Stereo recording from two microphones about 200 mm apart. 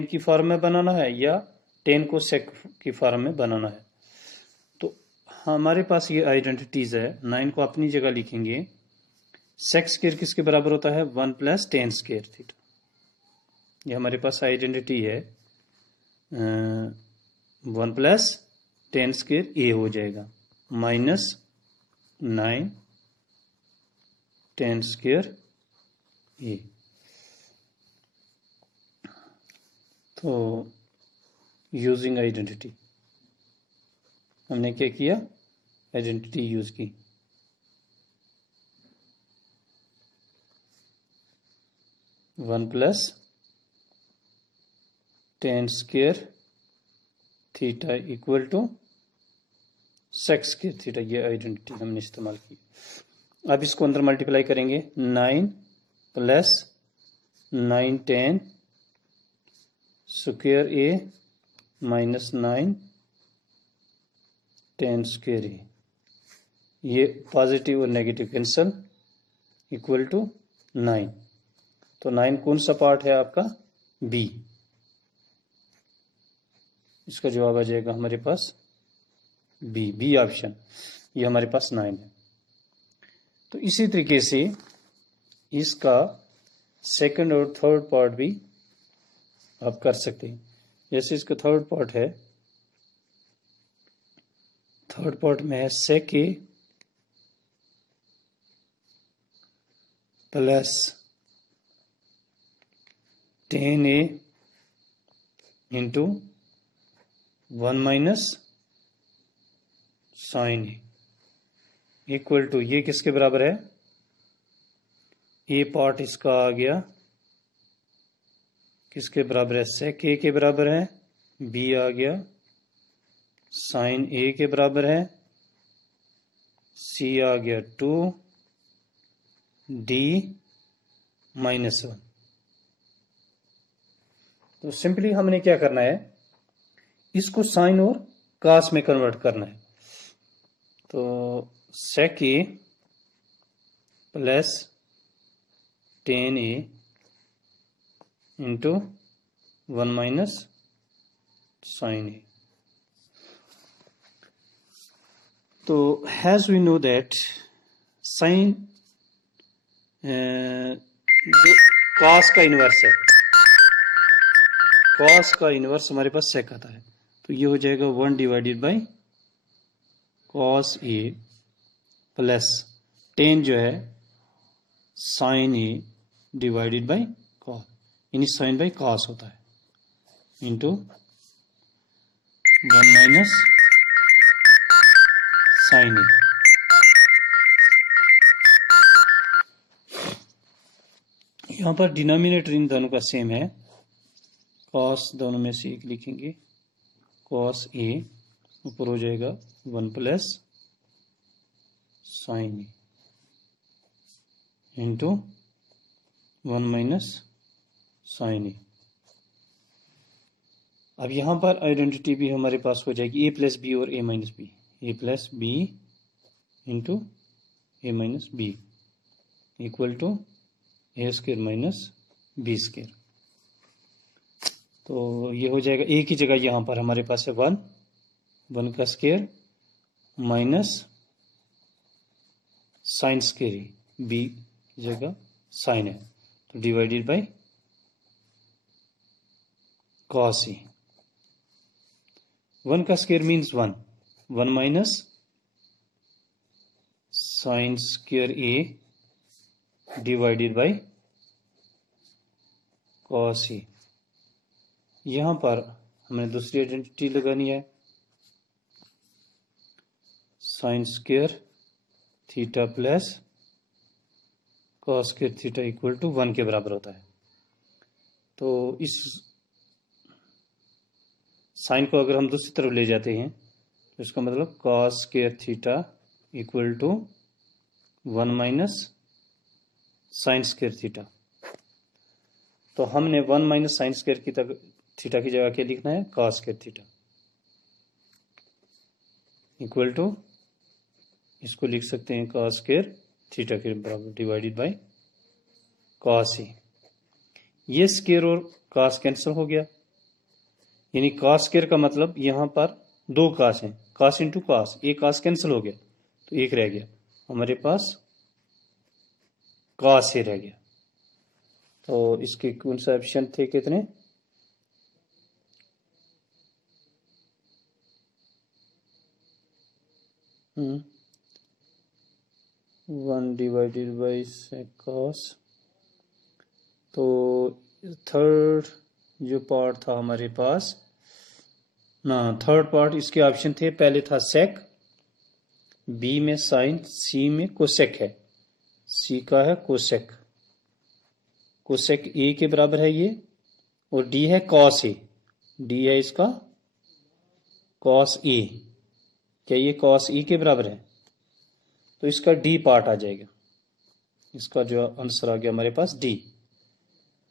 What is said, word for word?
की फॉर्म में बनाना है या टेन को सेक की फॉर्म में बनाना है। तो हमारे पास ये आइडेंटिटीज है, नाइन को अपनी जगह लिखेंगे, सेक स्क्वायर किसके बराबर होता है, one plus ten square theta. ये हमारे पास आइडेंटिटी है, वन प्लस टेन स्क्वायर ए हो जाएगा माइनस नाइन टेन स्क्वायर ए। तो यूजिंग आइडेंटिटी हमने क्या किया, आइडेंटिटी यूज की। One plus ten square theta equal to sec square theta, ये आइडेंटिटी हमने इस्तेमाल की। अब इसको अंदर मल्टीप्लाई करेंगे, nine plus nine ten square ए माइनस नाइन टेन स्क्वायर ए, ये पॉजिटिव और negative cancel, equal to nine. तो नाइन कौन सा पार्ट है आपका, बी। इसका जवाब आ जाएगा हमारे पास बी, बी ऑप्शन, ये हमारे पास नाइन है। तो इसी तरीके से इसका सेकंड और थर्ड पार्ट भी आप कर सकते हैं। जैसे इसका थर्ड पार्ट है, थर्ड पार्ट में है सेक ए plus ten A into one minus sign A equal to, ये किसके बराबर है, ए पार्ट इसका आ गया किसके बराबर है, सेक ए के बराबर है, बी आ गया साइन ए के बराबर है, सी आ गया टू, डी माइनस वन। तो सिंपली हमने क्या करना है, इसको साइन और कास में कन्वर्ट करना है। तो सेक ए प्लस टेन ए इंटू वन माइनस साइन ए। तो has we know that sine जो कॉस का इनवर्स है, कॉस का इनवर्स हमारे पास सेक आता है, तो ये हो जाएगा one divided by cos A plus ten जो है sign A divided by cos, यानी साइन बाई कॉस होता है, into one minus sin A. यहाँ पर डिनोमिनेटर इन दोनों का सेम है, cos दोनों में से एक लिखेंगे, cos A ऊपर हो जाएगा वन प्लस साइन ए इंटू वन माइनस साइन ए। अब यहाँ पर आइडेंटिटी भी हमारे पास हो जाएगी ए प्लस बी और ए minus B, A plus B into A minus B equal to A square minus B square. तो ये हो जाएगा, ए की जगह यहाँ पर हमारे पास है वन, वन का square minus sine square, B की जगह साइन है तो divided by cos A. One का square means one, one minus sine square A divided by cos A. यहां पर हमें दूसरी आइडेंटिटी लगानी है, sine square theta plus cos square theta equal to one के बराबर होता है। तो इस साइन को अगर हम दूसरी तरफ ले जाते हैं तो इसका मतलब cos square theta equal to one minus sine square theta. तो हमने वन माइनस साइन स्क्वायर की थीटा की जगह क्या लिखना है, cos square theta equal to, इसको लिख सकते हैं कॉस स्क्वायर थीटा के बराबर डिवाइडेड बाय कॉस ए। ये स्क्वायर और कॉस कैंसिल हो गया, यानी कॉस स्क्वायर का मतलब यहाँ पर दो कॉस हैं, कॉस इंटू कॉस, एक कॉस कैंसिल हो गया तो एक रह गया, हमारे पास कॉस ए रह गया। तो इसके कौन सा ऑप्शन थे कितने, हम्म वन डिवाइडेड बाई कॉस। तो थर्ड जो पार्ट था हमारे पास ना, थर्ड पार्ट इसके ऑप्शन थे, पहले था सेक, बी में साइन, सी में कोसेक है, सी का है कोसेक, कोसेक ए के बराबर है ये, और डी है कॉस ए, डी है इसका कॉस ए, क्या ये कॉस ए के बराबर है, तो इसका डी पार्ट आ जाएगा, इसका जो आंसर आ गया हमारे पास डी।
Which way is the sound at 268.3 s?
15° right (ahead or behind).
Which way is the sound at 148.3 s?
15° right (ahead or behind).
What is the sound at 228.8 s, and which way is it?
Speech, 15° right (ahead or behind).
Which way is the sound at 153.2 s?
15° right (ahead or behind).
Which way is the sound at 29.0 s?
15° right (ahead or behind).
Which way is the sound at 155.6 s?
15° right (ahead or behind).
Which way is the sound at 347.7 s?
20° right (ahead or behind).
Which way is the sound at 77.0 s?
20° right (ahead or behind).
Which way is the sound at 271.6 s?
15° right (ahead or behind).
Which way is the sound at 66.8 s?
15° right (ahead or behind).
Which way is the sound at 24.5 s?
15° right (ahead or behind).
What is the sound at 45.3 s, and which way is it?
A man's voice, 15° right (ahead or behind).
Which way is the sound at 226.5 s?
50° right (ahead or behind).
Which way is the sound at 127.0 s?
15° right (ahead or behind).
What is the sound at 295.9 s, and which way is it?
A man's voice, 15° right (ahead or behind).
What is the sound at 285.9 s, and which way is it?
Speech, 15° right (ahead or behind).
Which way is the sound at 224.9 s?
15° right (ahead or behind).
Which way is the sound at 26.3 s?
15° right (ahead or behind).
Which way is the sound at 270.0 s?
15° right (ahead or behind).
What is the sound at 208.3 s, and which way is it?
A man's voice, 15° right (ahead or behind).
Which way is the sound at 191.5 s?
20° right (ahead or behind).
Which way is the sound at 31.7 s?
15° right (ahead or behind).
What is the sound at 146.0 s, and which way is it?
Speech, 15° right (ahead or behind).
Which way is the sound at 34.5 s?
15° right (ahead or behind).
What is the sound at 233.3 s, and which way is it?
Speech, 15° right (ahead or behind).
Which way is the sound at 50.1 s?
20° right (ahead or behind).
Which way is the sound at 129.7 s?
15° right (ahead or behind).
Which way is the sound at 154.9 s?
15° right (ahead or behind).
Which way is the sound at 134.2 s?
15° right (ahead or behind).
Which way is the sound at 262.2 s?
15° right (ahead or behind).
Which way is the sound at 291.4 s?
15° right (ahead or behind).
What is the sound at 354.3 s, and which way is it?
Speech, 20° right (ahead or behind).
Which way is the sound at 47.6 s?
15° right (ahead or behind).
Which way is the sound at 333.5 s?
15° right (ahead or behind).